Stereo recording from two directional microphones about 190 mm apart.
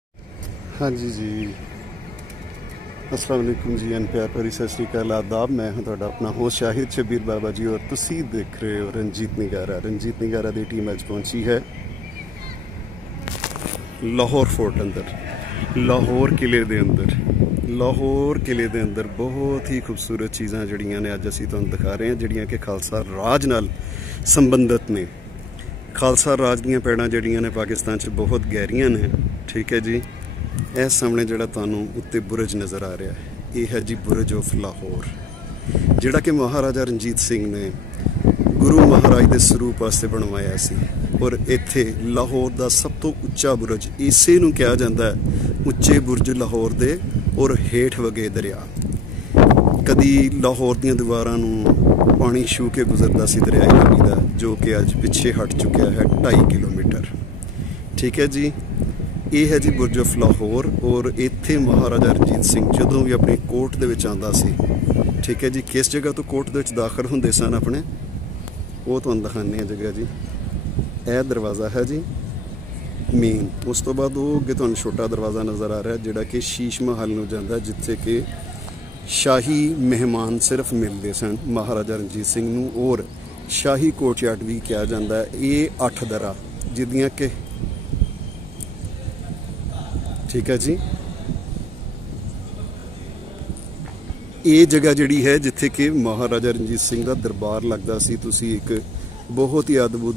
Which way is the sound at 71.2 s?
5° right (ahead or behind).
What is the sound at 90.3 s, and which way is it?
Speech, 10° right (ahead or behind).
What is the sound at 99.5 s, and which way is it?
Speech, 10° right (ahead or behind).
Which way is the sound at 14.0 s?
5° right (ahead or behind).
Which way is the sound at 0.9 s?
50° right (ahead or behind).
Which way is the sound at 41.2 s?
Centre (ahead or behind).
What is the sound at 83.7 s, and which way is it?
Speech, 5° right (ahead or behind).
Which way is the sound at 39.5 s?
Centre (ahead or behind).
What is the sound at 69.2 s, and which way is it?
Speech, 10° right (ahead or behind).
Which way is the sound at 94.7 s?
5° right (ahead or behind).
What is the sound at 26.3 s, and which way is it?
Speech, centre (ahead or behind).